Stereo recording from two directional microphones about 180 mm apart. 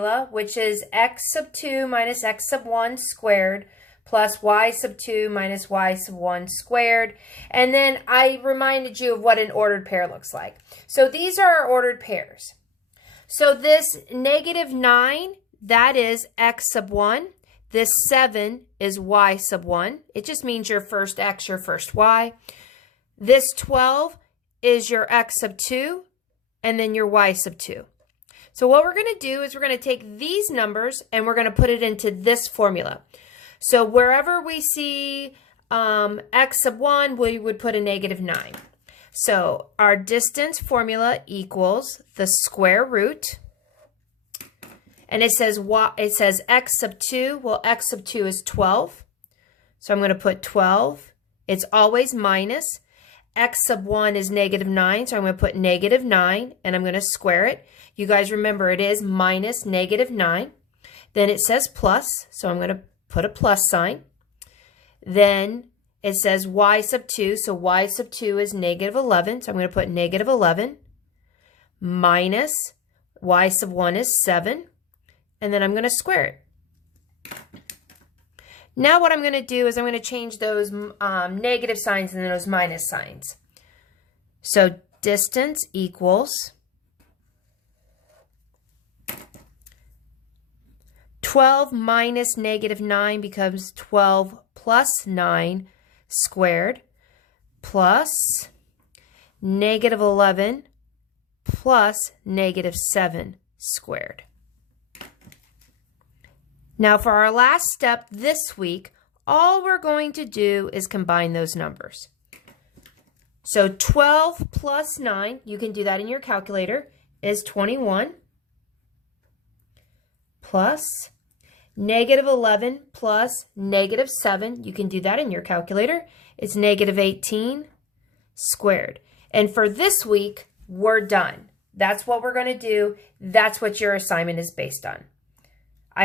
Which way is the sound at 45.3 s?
45° left (ahead or behind).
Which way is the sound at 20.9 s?
30° left (ahead or behind).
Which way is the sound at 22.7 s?
40° left (ahead or behind).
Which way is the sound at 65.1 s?
35° left (ahead or behind).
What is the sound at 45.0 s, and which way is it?
A woman's voice, 45° left (ahead or behind).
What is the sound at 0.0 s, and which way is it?
A woman's voice, 10° left (ahead or behind).